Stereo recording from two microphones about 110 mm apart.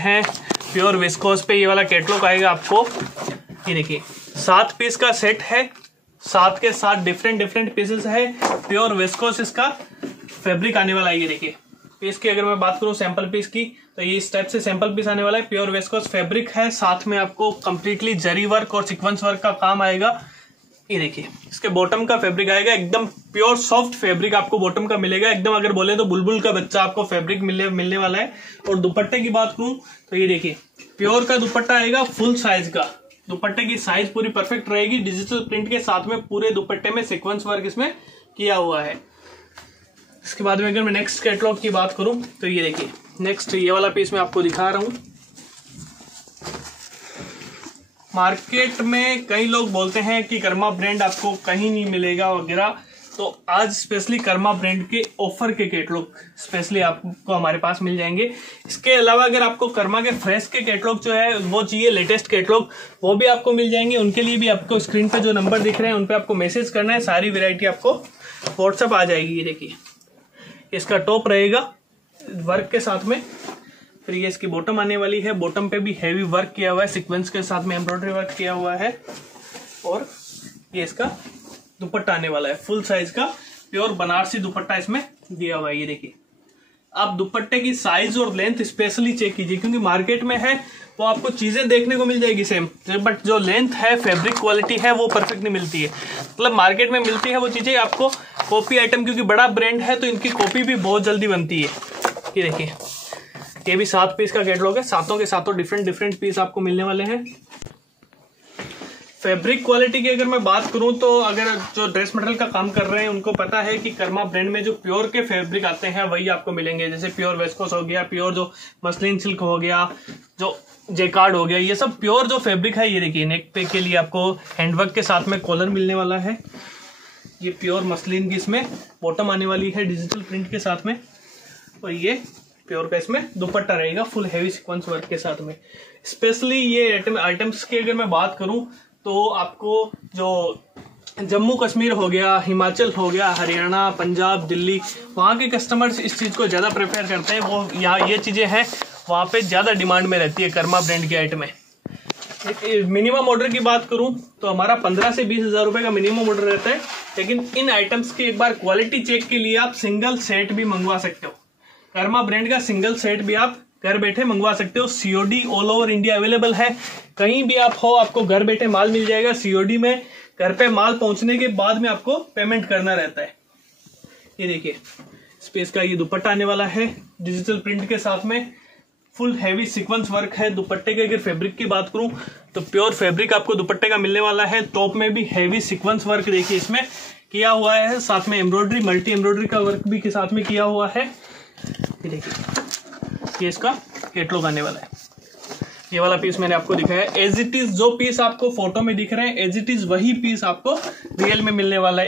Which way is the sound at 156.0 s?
5° right (ahead or behind).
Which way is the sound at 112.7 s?
20° right (ahead or behind).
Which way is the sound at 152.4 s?
15° left (ahead or behind).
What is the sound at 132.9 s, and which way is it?
Speech, 30° right (ahead or behind).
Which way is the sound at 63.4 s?
60° left (ahead or behind).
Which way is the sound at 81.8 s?
5° right (ahead or behind).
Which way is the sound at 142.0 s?
10° right (ahead or behind).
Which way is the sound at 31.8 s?
5° right (ahead or behind).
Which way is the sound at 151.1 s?
5° right (ahead or behind).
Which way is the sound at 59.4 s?
20° right (ahead or behind).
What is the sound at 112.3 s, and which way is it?
Speech, 30° right (ahead or behind).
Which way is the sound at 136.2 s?
25° right (ahead or behind).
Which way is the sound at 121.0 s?
25° right (ahead or behind).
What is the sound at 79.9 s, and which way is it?
Speech, 10° left (ahead or behind).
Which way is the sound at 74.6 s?
5° right (ahead or behind).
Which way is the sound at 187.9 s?
25° right (ahead or behind).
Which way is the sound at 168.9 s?
5° right (ahead or behind).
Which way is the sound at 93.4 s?
5° right (ahead or behind).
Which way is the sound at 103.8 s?
25° right (ahead or behind).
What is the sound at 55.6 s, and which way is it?
Speech, 20° right (ahead or behind).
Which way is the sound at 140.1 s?
25° left (ahead or behind).